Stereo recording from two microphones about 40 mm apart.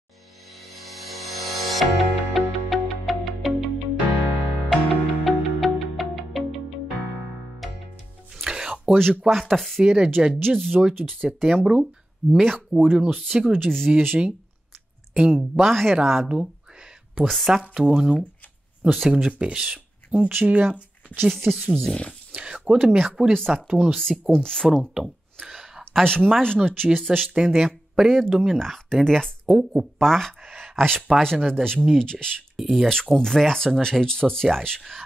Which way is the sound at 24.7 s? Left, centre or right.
Centre.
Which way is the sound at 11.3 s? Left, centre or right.
Centre.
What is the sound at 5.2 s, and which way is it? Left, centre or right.
Music, centre.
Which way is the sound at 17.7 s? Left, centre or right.
Centre.